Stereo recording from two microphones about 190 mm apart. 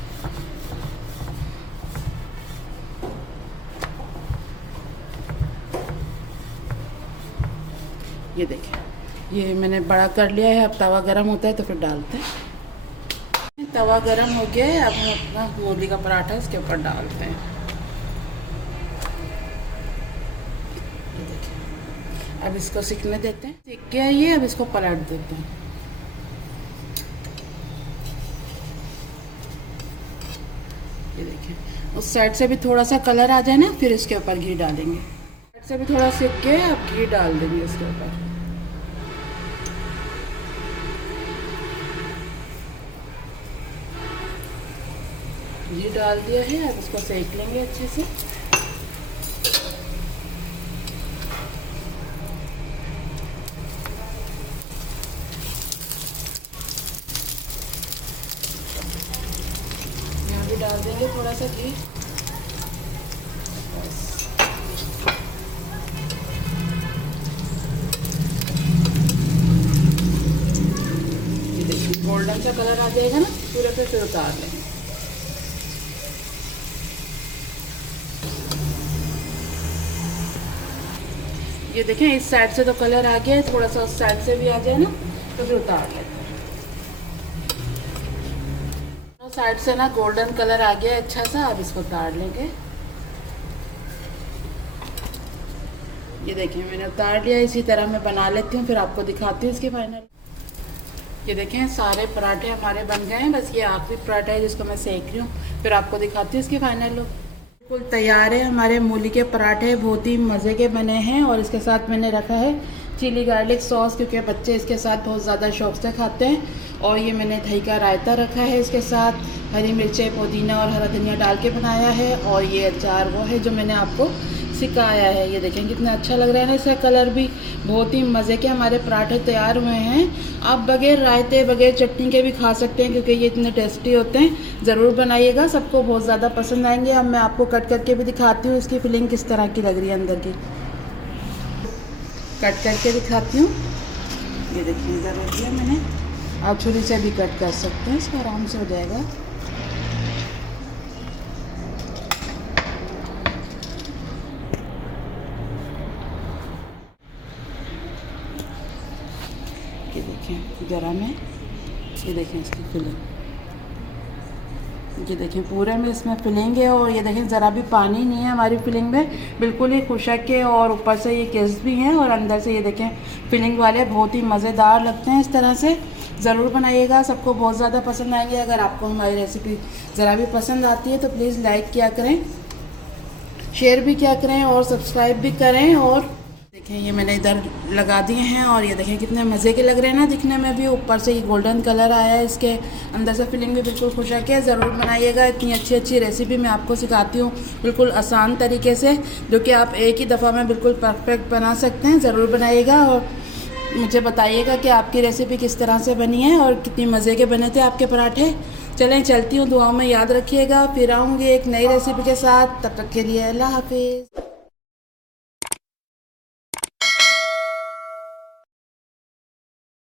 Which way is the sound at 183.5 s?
40° left (ahead or behind).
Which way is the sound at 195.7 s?
50° left (ahead or behind).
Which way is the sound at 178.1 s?
45° left (ahead or behind).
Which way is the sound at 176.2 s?
35° left (ahead or behind).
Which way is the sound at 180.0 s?
55° left (ahead or behind).